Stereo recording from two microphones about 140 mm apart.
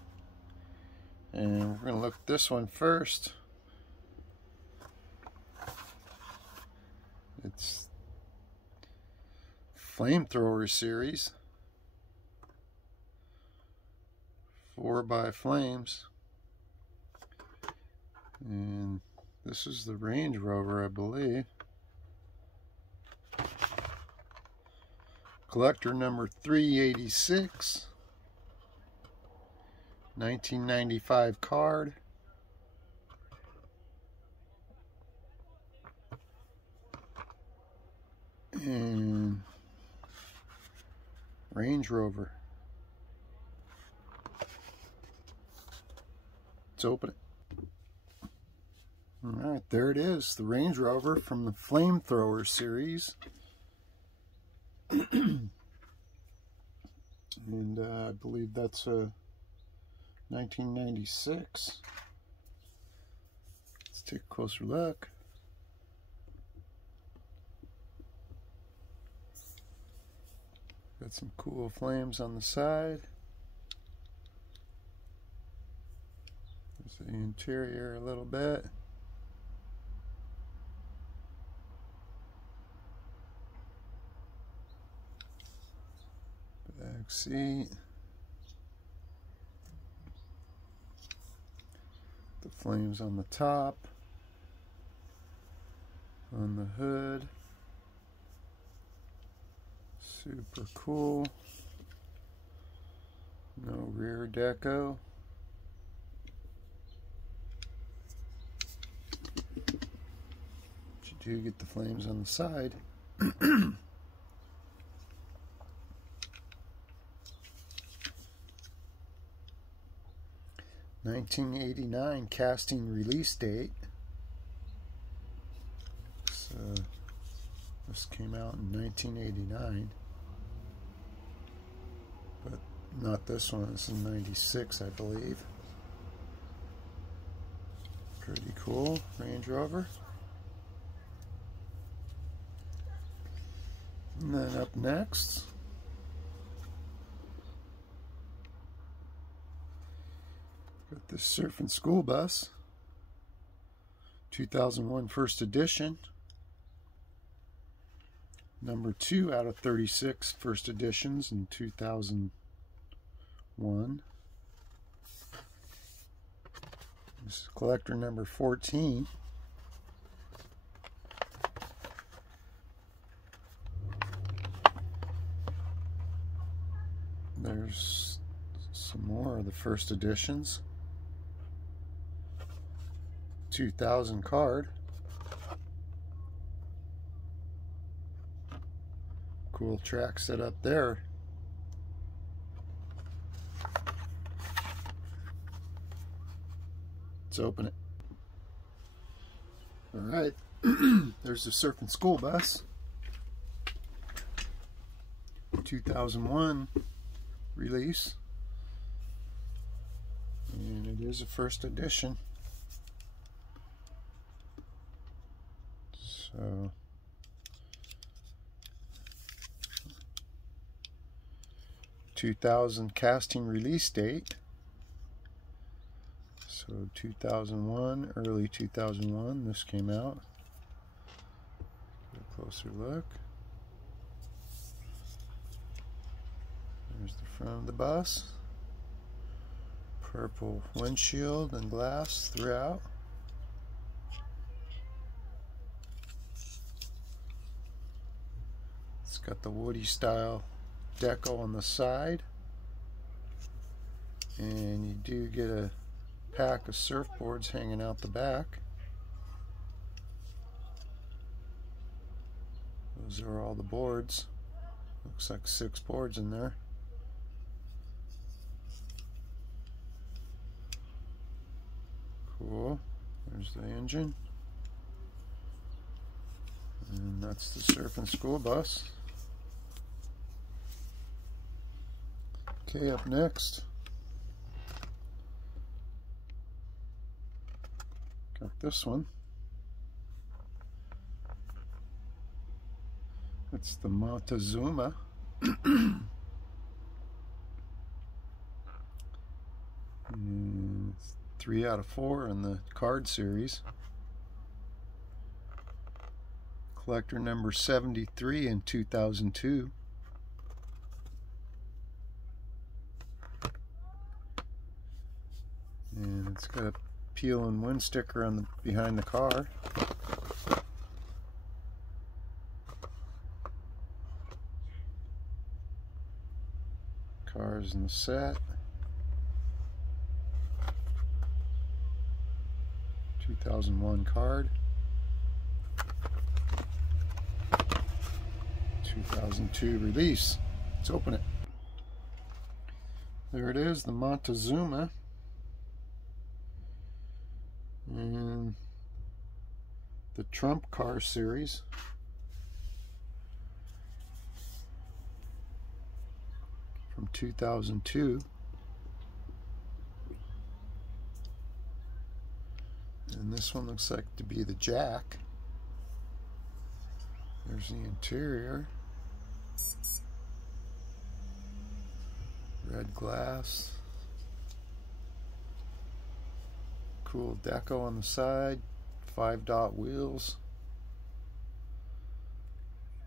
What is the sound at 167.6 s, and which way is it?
Speech, 15° right (ahead or behind).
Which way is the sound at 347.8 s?
15° right (ahead or behind).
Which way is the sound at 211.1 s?
30° right (ahead or behind).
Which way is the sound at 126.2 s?
20° right (ahead or behind).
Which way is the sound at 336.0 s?
5° right (ahead or behind).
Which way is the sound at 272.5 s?
10° right (ahead or behind).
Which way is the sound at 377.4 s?
15° right (ahead or behind).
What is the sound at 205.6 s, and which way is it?
Speech, 15° right (ahead or behind).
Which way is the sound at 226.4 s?
10° right (ahead or behind).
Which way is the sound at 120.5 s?
15° right (ahead or behind).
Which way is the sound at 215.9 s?
5° right (ahead or behind).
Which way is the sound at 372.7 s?
10° right (ahead or behind).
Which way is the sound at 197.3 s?
15° right (ahead or behind).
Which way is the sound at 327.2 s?
10° right (ahead or behind).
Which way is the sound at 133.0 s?
20° right (ahead or behind).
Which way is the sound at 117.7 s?
15° right (ahead or behind).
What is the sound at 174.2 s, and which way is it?
Computer keyboard, 50° right (ahead or behind).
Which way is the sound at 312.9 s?
35° right (ahead or behind).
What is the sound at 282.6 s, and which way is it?
Speech, 30° right (ahead or behind).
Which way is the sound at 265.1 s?
10° right (ahead or behind).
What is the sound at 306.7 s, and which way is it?
Speech, 5° right (ahead or behind).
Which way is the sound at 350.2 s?
15° right (ahead or behind).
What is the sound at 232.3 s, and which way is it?
Speech, 10° right (ahead or behind).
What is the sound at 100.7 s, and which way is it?
Speech, 15° right (ahead or behind).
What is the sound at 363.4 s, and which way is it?
Speech, 10° right (ahead or behind).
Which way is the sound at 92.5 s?
15° right (ahead or behind).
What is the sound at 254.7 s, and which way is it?
Speech, 15° right (ahead or behind).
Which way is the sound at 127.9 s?
15° right (ahead or behind).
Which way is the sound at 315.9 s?
15° right (ahead or behind).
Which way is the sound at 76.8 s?
15° right (ahead or behind).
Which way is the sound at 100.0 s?
15° right (ahead or behind).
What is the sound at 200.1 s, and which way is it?
Speech, 30° right (ahead or behind).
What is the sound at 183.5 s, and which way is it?
Speech, 10° right (ahead or behind).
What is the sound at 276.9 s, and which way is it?
Speech, 15° right (ahead or behind).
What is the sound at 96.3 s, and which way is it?
Speech, 15° right (ahead or behind).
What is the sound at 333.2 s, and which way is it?
Speech, 10° right (ahead or behind).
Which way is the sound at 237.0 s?
10° right (ahead or behind).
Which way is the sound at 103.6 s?
15° right (ahead or behind).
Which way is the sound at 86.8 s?
15° right (ahead or behind).